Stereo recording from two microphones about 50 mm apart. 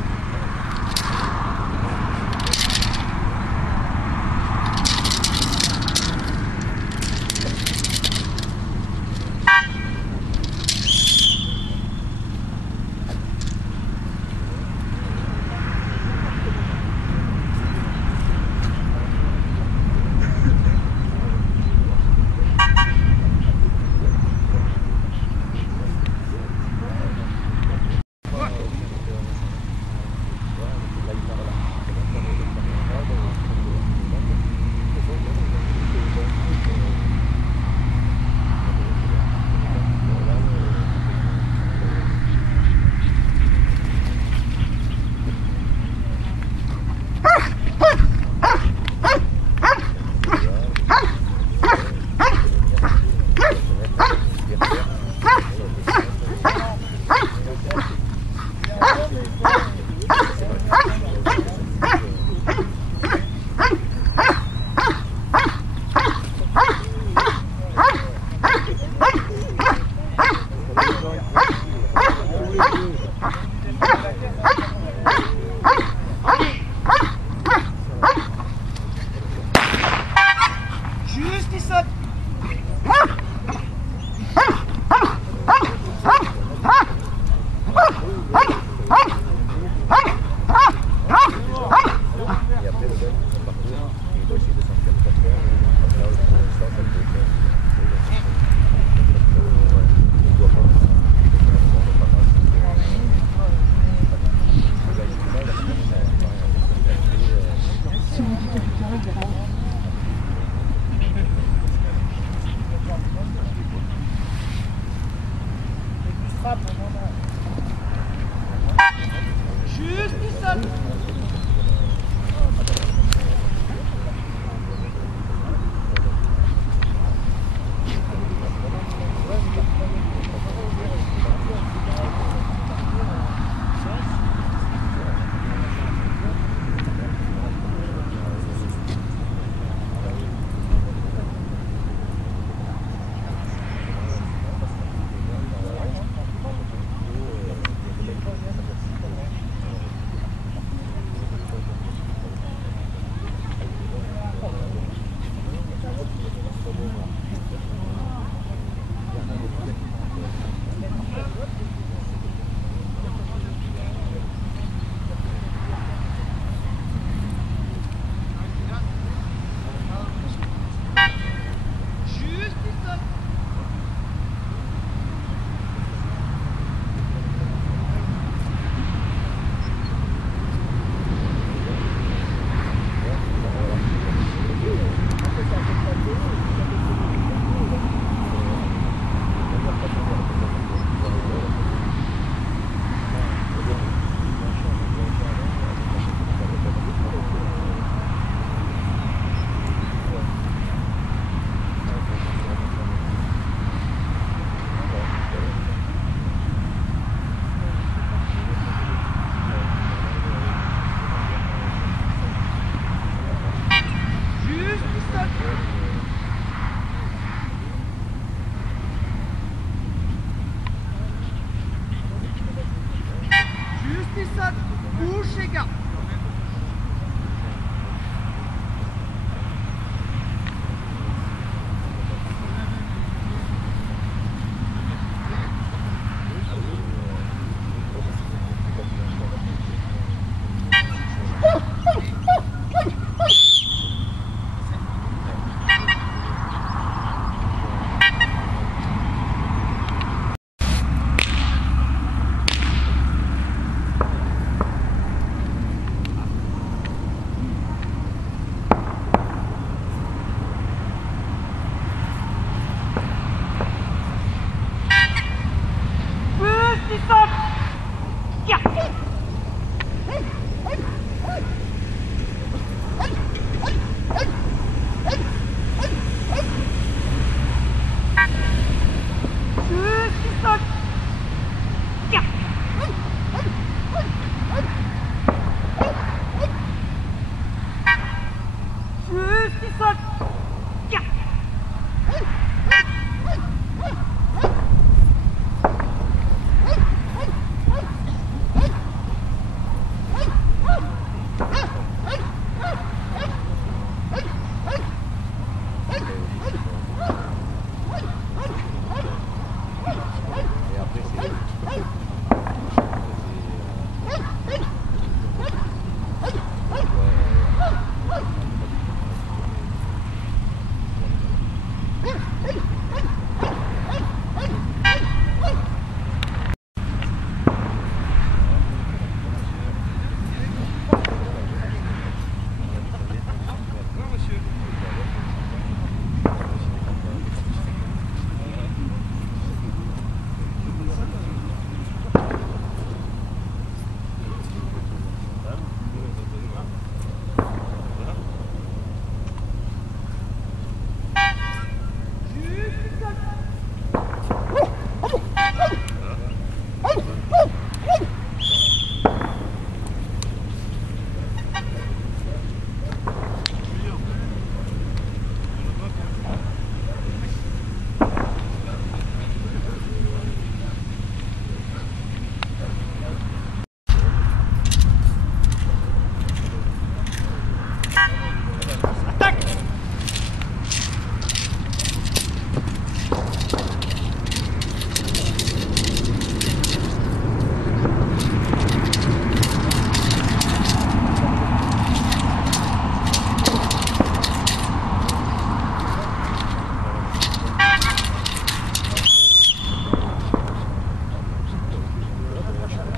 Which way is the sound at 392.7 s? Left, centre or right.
Centre.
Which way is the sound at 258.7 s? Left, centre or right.
Right.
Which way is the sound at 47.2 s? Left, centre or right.
Centre.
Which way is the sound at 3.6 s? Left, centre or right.
Left.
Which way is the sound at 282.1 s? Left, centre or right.
Left.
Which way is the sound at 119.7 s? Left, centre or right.
Centre.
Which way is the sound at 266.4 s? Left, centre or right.
Left.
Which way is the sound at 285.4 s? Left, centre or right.
Centre.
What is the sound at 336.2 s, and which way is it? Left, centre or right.
Walk, right.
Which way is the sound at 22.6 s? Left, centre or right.
Right.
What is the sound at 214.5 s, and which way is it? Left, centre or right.
Vehicle, centre.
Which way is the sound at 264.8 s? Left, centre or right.
Centre.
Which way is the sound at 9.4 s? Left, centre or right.
Centre.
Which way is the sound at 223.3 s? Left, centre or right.
Centre.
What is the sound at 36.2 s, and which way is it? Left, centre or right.
Vehicle, centre.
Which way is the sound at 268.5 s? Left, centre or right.
Left.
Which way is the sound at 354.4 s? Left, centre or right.
Centre.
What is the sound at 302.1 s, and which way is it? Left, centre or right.
Dog, centre.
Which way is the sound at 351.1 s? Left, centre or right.
Centre.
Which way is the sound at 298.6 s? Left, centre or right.
Centre.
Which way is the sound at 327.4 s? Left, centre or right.
Right.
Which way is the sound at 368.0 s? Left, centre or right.
Right.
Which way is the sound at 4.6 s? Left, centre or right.
Centre.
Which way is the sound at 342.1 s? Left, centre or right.
Right.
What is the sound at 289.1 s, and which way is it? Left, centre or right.
Vehicle, left.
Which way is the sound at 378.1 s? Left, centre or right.
Right.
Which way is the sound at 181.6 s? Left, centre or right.
Right.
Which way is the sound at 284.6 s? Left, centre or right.
Centre.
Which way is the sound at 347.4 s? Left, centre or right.
Right.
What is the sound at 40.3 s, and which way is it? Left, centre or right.
Vehicle, centre.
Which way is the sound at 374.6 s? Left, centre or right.
Right.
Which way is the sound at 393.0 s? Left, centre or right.
Centre.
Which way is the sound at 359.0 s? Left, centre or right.
Right.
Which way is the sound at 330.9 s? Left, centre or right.
Right.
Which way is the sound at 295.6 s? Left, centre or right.
Right.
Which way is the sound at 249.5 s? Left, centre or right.
Left.